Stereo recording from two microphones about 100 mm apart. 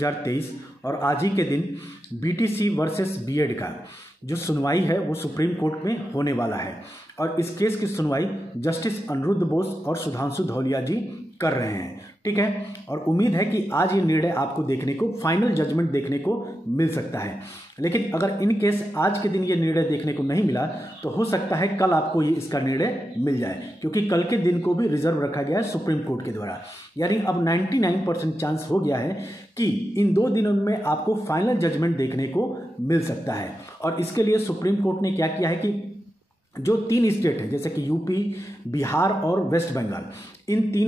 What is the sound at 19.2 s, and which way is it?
A man's voice, 35° left (ahead or behind).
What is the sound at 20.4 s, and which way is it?
Speech, 30° left (ahead or behind).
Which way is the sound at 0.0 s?
35° left (ahead or behind).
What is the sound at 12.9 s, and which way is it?
A man's voice, 25° left (ahead or behind).